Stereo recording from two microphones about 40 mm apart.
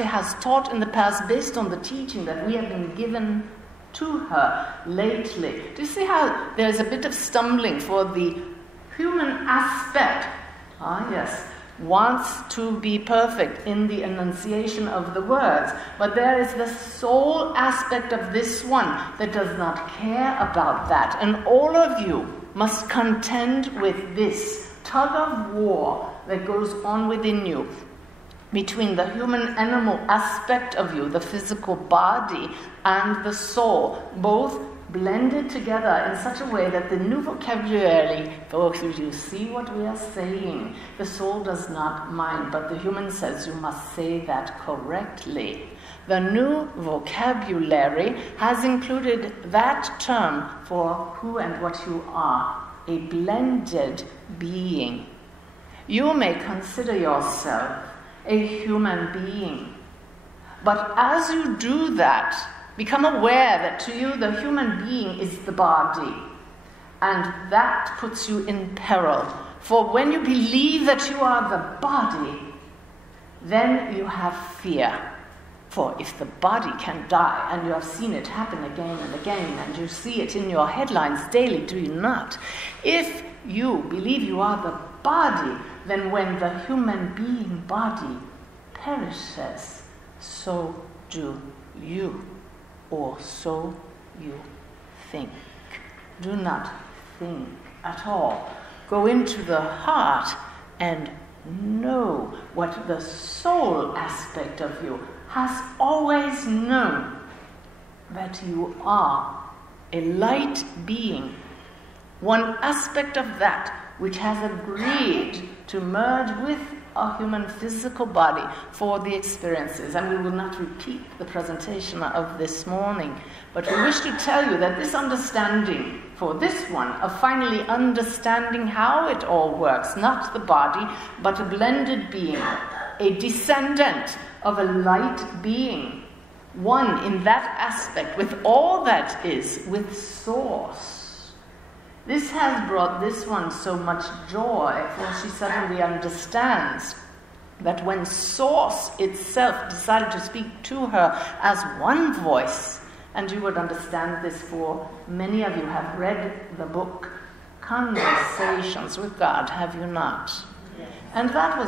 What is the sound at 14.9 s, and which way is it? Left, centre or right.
A woman's voice, centre.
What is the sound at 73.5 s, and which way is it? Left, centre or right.
A woman's voice, right.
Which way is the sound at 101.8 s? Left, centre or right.
Centre.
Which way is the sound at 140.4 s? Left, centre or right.
Centre.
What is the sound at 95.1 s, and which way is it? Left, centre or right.
A woman's voice, centre.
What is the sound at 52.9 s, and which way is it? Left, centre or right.
A woman's voice, centre.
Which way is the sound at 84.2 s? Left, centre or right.
Centre.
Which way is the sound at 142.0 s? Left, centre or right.
Centre.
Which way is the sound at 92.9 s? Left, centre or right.
Centre.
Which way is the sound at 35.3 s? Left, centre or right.
Centre.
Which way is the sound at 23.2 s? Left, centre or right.
Centre.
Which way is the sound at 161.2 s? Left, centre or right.
Centre.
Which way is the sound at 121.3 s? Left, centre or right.
Right.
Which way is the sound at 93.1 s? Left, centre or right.
Right.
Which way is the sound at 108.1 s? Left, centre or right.
Centre.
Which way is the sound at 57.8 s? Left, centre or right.
Right.